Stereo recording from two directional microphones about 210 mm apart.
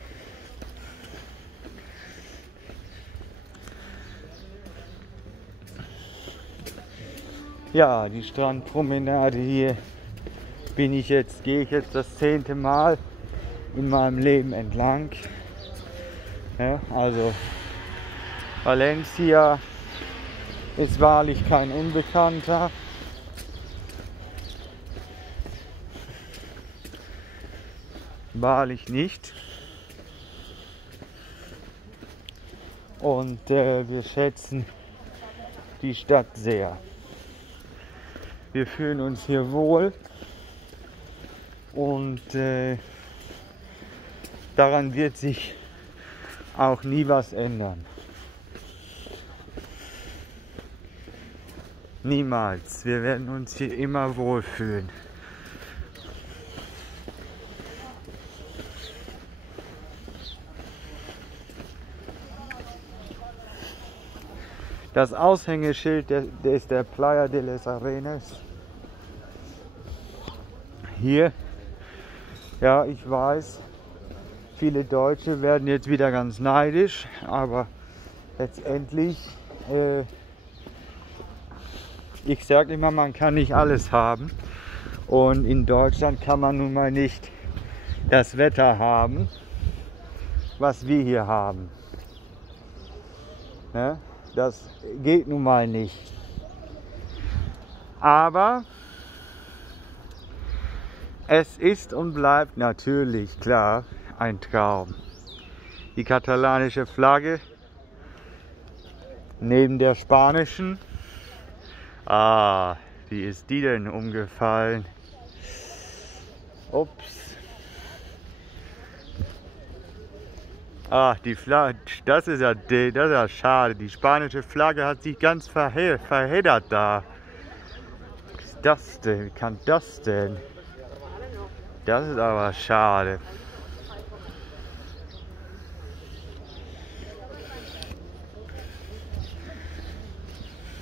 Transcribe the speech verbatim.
Ja, die Strandpromenade hier bin ich jetzt, gehe ich jetzt das zehnte Mal in meinem Leben entlang. Ja, also Valencia ist wahrlich kein Unbekannter. Wahrlich nicht. Und äh, wir schätzen die Stadt sehr. Wir fühlen uns hier wohl und äh, daran wird sich auch nie was ändern. Niemals. Wir werden uns hier immer wohlfühlen. Das Aushängeschild der, der ist der Playa de las Arenas. Hier, ja, ich weiß, viele Deutsche werden jetzt wieder ganz neidisch, aber letztendlich, äh, ich sage immer, man kann nicht alles haben. Und in Deutschland kann man nun mal nicht das Wetter haben, was wir hier haben. Ja? Das geht nun mal nicht. Aber es ist und bleibt natürlich klar ein Traum. Die katalanische Flagge neben der spanischen. Ah, wie ist die denn umgefallen? Ups. Ach, die Flagge, das ist ja, das ist ja schade. Die spanische Flagge hat sich ganz verhe verheddert da. Was ist das denn? Wie kann das denn? Das ist aber schade.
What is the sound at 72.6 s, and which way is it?
Speech, 10° left (ahead or behind).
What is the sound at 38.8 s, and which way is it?
Speech, 20° left (ahead or behind).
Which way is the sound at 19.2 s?
15° left (ahead or behind).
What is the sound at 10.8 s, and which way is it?
Speech, 30° left (ahead or behind).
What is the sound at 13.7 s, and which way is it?
Speech, 30° left (ahead or behind).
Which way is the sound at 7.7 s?
20° left (ahead or behind).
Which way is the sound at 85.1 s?
25° left (ahead or behind).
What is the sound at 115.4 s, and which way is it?
Snort, 35° left (ahead or behind).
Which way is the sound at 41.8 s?
25° left (ahead or behind).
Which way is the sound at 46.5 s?
5° left (ahead or behind).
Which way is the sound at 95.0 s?
20° left (ahead or behind).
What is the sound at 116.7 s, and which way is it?
Speech, 30° left (ahead or behind).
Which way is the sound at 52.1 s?
15° left (ahead or behind).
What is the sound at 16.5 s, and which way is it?
Speech, 30° left (ahead or behind).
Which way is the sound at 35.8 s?
25° left (ahead or behind).